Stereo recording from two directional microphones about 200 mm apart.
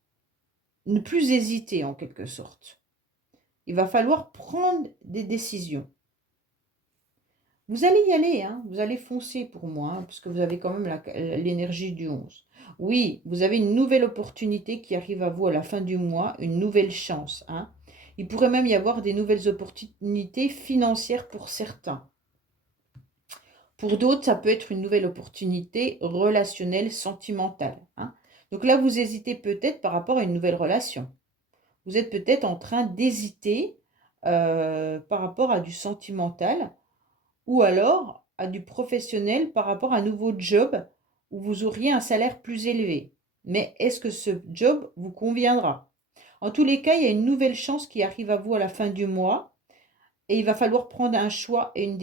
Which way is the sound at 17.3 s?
40° right (ahead or behind).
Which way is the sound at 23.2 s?
40° right (ahead or behind).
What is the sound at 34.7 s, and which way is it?
Speech, 40° right (ahead or behind).